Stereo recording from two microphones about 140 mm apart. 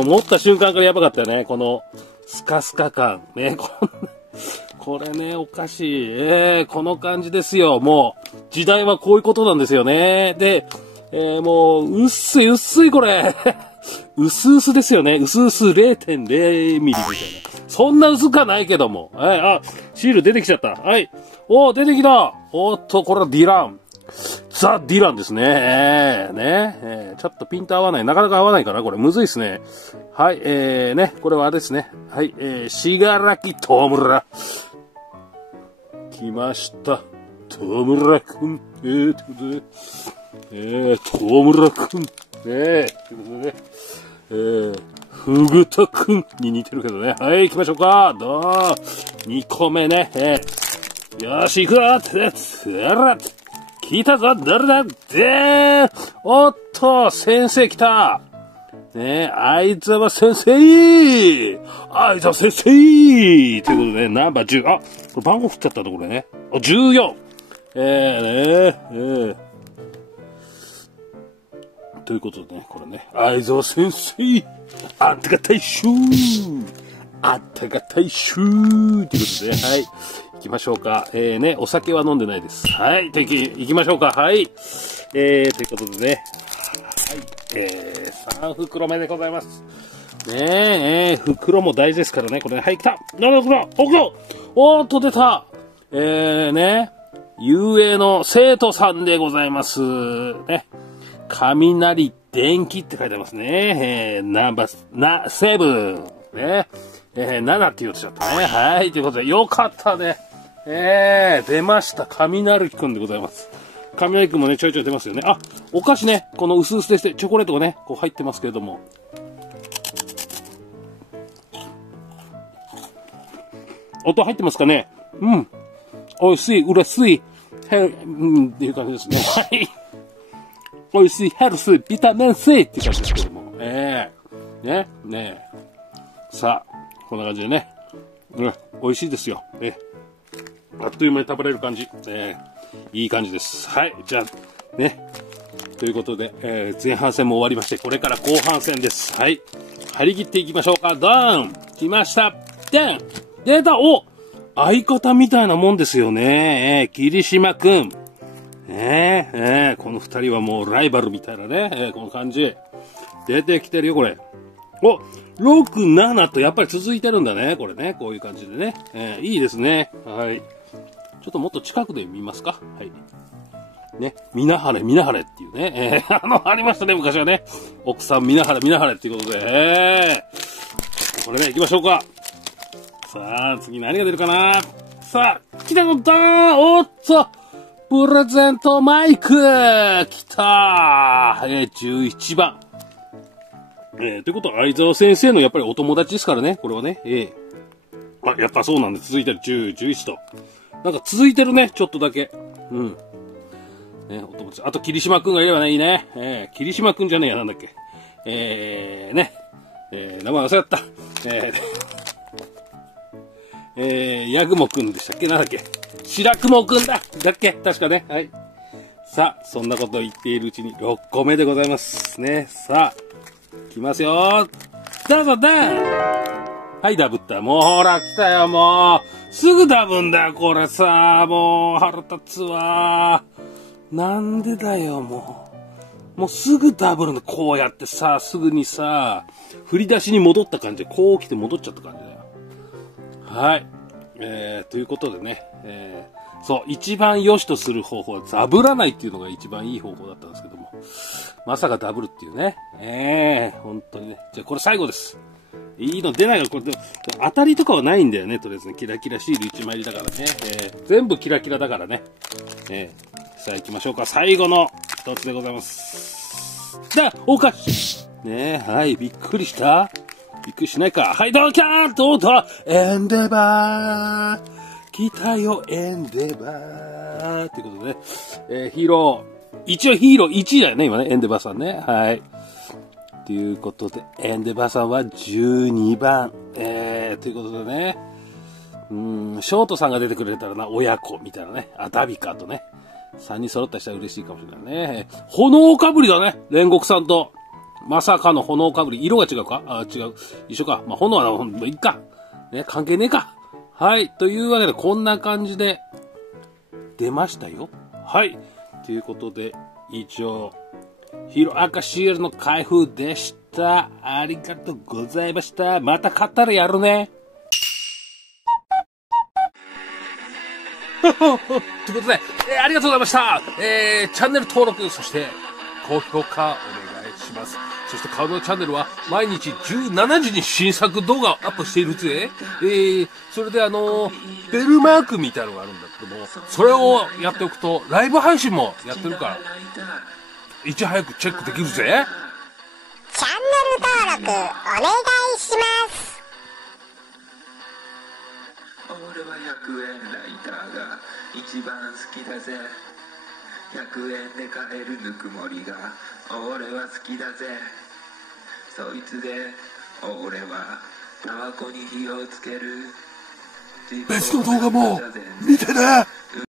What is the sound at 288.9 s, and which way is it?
Speech, 30° left (ahead or behind).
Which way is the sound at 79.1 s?
Centre (ahead or behind).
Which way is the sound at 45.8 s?
45° left (ahead or behind).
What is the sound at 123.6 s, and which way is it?
Speech, 70° left (ahead or behind).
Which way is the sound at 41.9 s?
25° left (ahead or behind).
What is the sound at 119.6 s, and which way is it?
Music, 55° left (ahead or behind).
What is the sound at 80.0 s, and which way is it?
Speech, 35° left (ahead or behind).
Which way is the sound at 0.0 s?
45° left (ahead or behind).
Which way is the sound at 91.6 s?
60° left (ahead or behind).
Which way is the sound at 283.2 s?
40° left (ahead or behind).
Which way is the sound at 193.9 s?
60° left (ahead or behind).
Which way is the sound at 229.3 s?
50° left (ahead or behind).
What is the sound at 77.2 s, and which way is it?
Speech, 35° left (ahead or behind).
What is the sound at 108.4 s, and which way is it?
Speech, 30° left (ahead or behind).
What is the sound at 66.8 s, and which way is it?
Speech, 40° left (ahead or behind).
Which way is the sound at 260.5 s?
40° left (ahead or behind).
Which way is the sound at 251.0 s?
40° left (ahead or behind).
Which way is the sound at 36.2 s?
30° left (ahead or behind).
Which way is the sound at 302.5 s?
40° left (ahead or behind).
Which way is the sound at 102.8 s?
55° left (ahead or behind).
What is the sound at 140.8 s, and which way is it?
Speech, 40° left (ahead or behind).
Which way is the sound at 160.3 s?
60° left (ahead or behind).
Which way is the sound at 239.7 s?
70° left (ahead or behind).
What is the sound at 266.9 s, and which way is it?
Speech, 55° left (ahead or behind).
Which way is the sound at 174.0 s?
50° left (ahead or behind).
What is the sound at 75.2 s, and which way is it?
Speech, 60° left (ahead or behind).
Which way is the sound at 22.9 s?
35° left (ahead or behind).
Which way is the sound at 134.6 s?
45° left (ahead or behind).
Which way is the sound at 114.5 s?
60° left (ahead or behind).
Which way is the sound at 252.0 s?
40° left (ahead or behind).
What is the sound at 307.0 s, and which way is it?
Speech, 45° left (ahead or behind).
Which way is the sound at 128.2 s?
45° left (ahead or behind).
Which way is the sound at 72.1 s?
45° left (ahead or behind).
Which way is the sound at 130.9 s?
60° left (ahead or behind).